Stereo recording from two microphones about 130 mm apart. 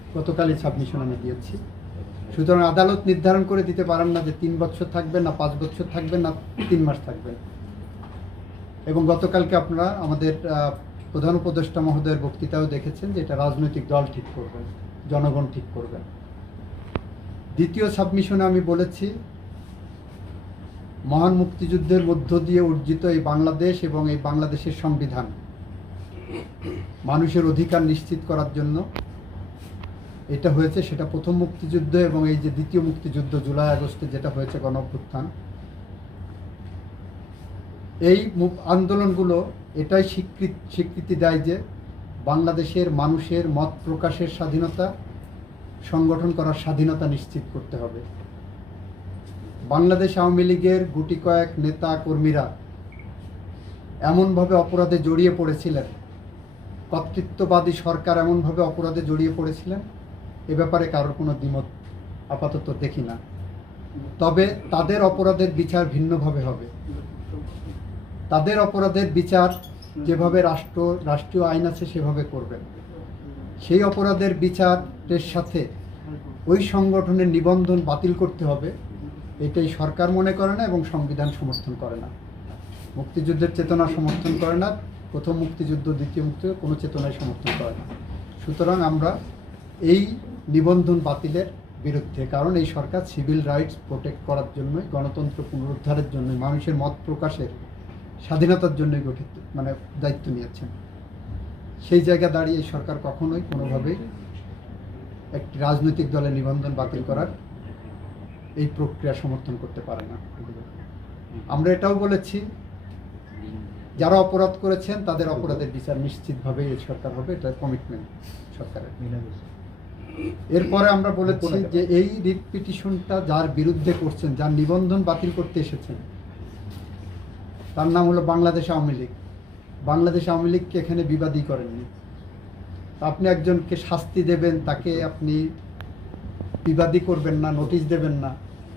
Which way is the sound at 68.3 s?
15° left (ahead or behind).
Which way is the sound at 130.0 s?
15° left (ahead or behind).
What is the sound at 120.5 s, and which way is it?
A man's voice, 15° left (ahead or behind).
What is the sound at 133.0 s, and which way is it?
A man's voice, 15° left (ahead or behind).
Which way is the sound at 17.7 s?
15° left (ahead or behind).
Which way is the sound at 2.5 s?
15° left (ahead or behind).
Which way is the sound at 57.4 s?
15° left (ahead or behind).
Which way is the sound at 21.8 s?
15° left (ahead or behind).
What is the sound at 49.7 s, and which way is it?
Speech, 15° left (ahead or behind).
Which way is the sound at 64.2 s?
15° left (ahead or behind).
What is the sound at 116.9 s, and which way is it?
Speech, 35° left (ahead or behind).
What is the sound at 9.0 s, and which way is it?
A man's voice, 15° left (ahead or behind).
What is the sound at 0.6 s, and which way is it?
A man's voice, 10° left (ahead or behind).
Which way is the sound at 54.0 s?
15° left (ahead or behind).